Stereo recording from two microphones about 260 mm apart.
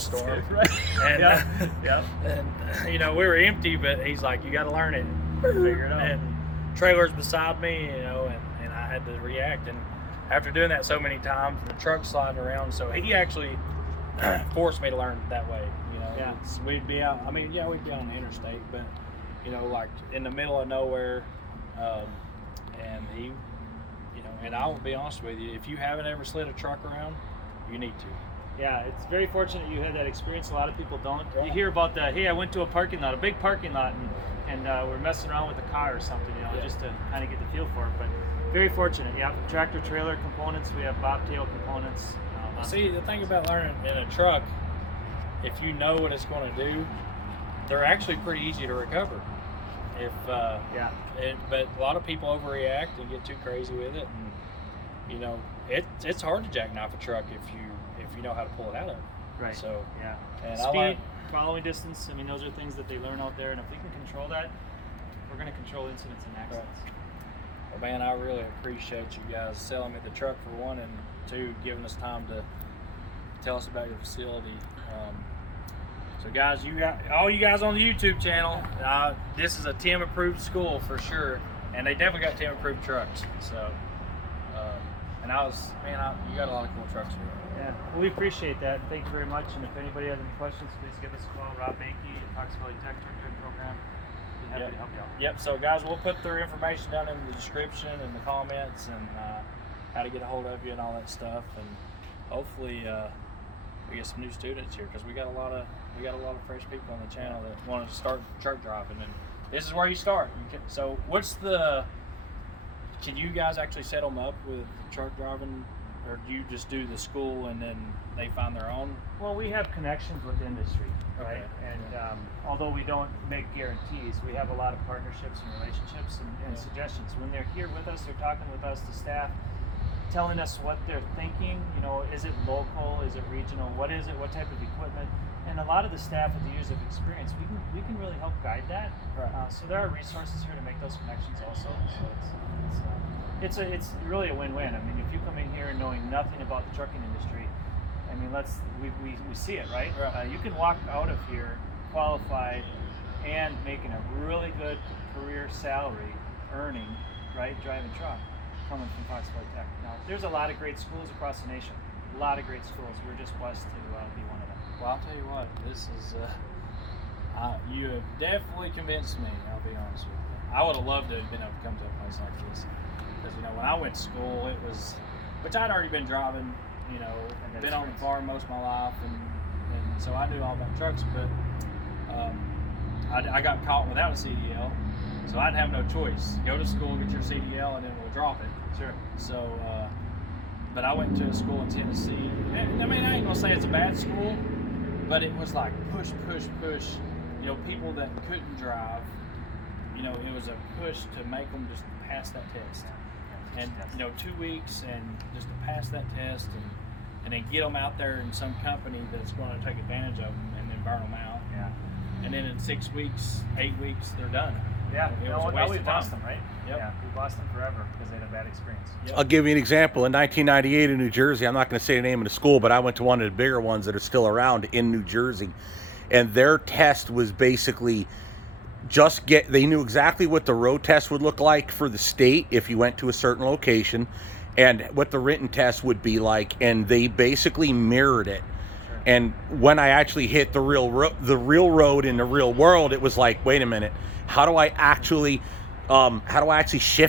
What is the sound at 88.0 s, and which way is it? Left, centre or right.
Speech, right.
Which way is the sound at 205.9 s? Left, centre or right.
Centre.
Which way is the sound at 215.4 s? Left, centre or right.
Centre.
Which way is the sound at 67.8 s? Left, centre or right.
Left.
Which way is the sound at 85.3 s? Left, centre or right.
Centre.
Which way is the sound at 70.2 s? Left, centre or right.
Centre.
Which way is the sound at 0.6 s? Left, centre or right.
Centre.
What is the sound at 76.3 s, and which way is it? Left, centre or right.
Speech, centre.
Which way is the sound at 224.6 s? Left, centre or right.
Centre.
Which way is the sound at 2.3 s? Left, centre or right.
Centre.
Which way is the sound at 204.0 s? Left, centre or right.
Centre.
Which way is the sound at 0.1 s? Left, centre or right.
Right.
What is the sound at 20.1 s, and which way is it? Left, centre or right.
Speech, centre.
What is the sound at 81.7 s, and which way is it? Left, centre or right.
Speech, centre.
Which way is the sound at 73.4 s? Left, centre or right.
Centre.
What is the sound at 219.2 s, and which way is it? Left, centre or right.
Speech, centre.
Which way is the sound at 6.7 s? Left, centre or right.
Centre.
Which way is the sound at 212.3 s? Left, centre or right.
Centre.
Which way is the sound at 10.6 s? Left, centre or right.
Centre.